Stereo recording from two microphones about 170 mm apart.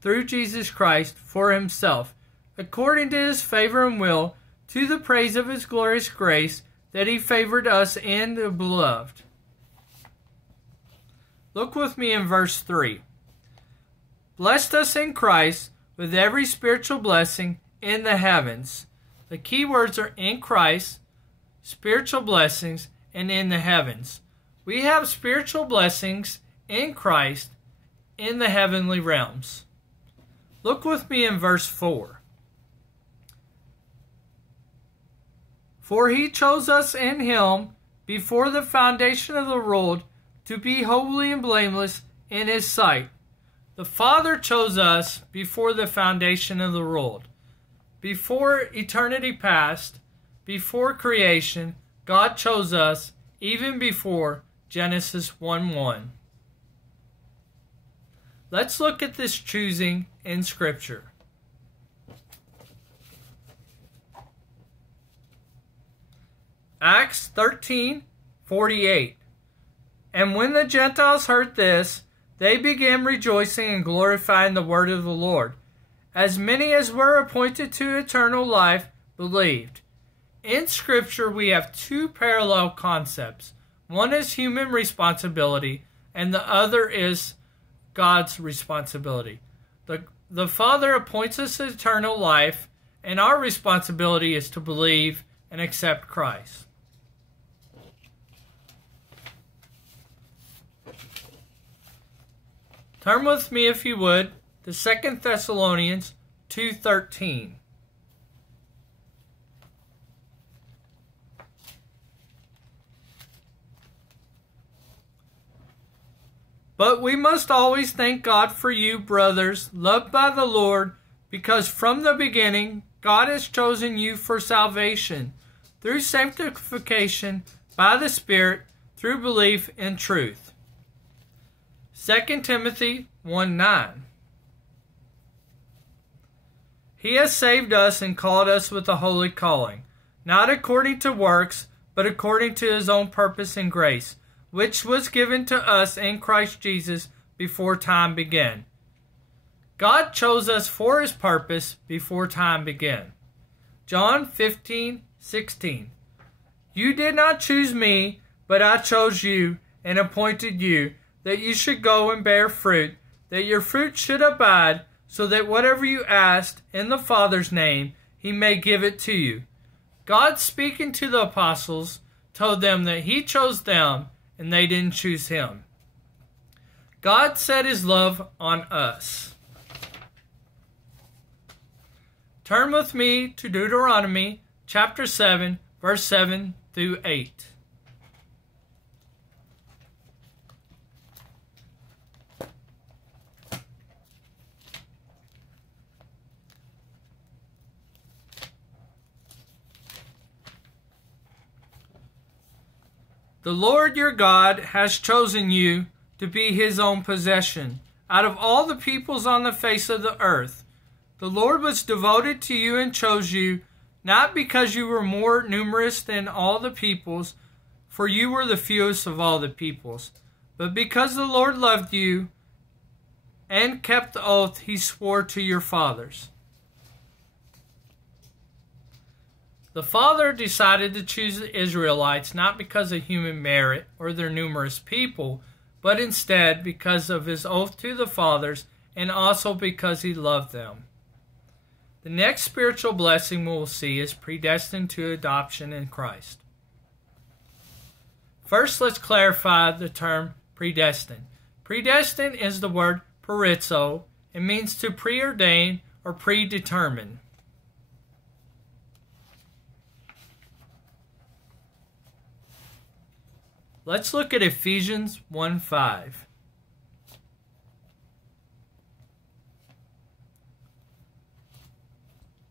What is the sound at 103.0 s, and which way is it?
Speech, 5° left (ahead or behind).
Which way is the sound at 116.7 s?
10° left (ahead or behind).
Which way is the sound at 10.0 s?
25° left (ahead or behind).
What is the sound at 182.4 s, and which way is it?
Speech, 5° left (ahead or behind).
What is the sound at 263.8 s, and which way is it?
Speech, 10° left (ahead or behind).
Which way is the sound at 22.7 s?
5° left (ahead or behind).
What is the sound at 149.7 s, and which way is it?
Speech, 5° left (ahead or behind).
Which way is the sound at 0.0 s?
15° left (ahead or behind).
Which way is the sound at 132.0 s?
5° left (ahead or behind).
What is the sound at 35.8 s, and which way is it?
Speech, 15° left (ahead or behind).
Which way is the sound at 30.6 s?
5° left (ahead or behind).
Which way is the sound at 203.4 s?
10° left (ahead or behind).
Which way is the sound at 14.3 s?
10° left (ahead or behind).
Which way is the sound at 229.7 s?
5° left (ahead or behind).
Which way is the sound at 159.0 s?
10° left (ahead or behind).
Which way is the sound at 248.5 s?
5° left (ahead or behind).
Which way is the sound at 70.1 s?
10° left (ahead or behind).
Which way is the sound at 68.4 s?
10° left (ahead or behind).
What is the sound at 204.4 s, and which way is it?
Speech, 10° left (ahead or behind).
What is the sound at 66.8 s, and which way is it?
Speech, 10° left (ahead or behind).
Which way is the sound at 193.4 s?
30° left (ahead or behind).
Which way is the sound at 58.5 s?
10° left (ahead or behind).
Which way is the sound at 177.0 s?
5° left (ahead or behind).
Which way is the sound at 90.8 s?
5° left (ahead or behind).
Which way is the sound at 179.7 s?
30° left (ahead or behind).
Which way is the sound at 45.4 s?
5° left (ahead or behind).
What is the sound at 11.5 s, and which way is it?
Speech, 5° left (ahead or behind).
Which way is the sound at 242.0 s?
10° left (ahead or behind).